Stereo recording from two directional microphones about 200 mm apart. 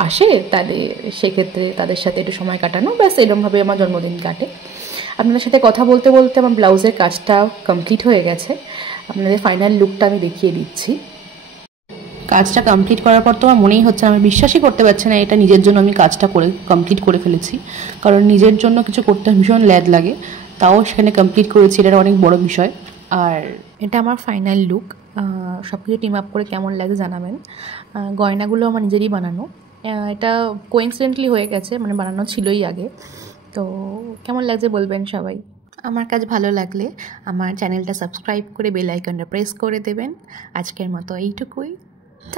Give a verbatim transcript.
আসে তাদের সেক্ষেত্রে তাদের সাথে একটু সময় কাটানো, ব্যাস এরকমভাবে আমার জন্মদিন কাটে। আপনাদের সাথে কথা বলতে বলতে আমার ব্লাউজের কাজটা কমপ্লিট হয়ে গেছে, আপনাদের ফাইনাল লুকটা আমি দেখিয়ে দিচ্ছি। কাজটা কমপ্লিট করার পর তো আমার মনেই হচ্ছে, আমি বিশ্বাসই করতে পারছি না এটা নিজের জন্য আমি কাজটা করে কমপ্লিট করে ফেলেছি, কারণ নিজের জন্য কিছু করতে ভীষণ ল্যাদ লাগে, তাও সেখানে কমপ্লিট করেছি, এটা অনেক বড় বিষয়। আর এটা আমার ফাইনাল লুক, সব কিছু টিম আপ করে কেমন লাগে জানাবেন। গয়নাগুলো আমার নিজেরই বানানো, এটা কোইন্সিডেন্টলি হয়ে গেছে, মানে বানানো ছিলই আগে, তো কেমন লাগছে বলবেন সবাই। আমার কাজ ভালো লাগলে আমার চ্যানেলটা সাবস্ক্রাইব করে বেল আইকনটা প্রেস করে দেবেন। আজকের মতো এইটুকুই।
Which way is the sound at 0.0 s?
30° right (ahead or behind).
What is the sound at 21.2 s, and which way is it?
A woman's voice, 40° right (ahead or behind).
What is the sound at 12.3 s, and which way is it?
A woman's voice, 40° right (ahead or behind).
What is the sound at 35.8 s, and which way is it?
Speech, 40° right (ahead or behind).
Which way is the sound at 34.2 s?
25° right (ahead or behind).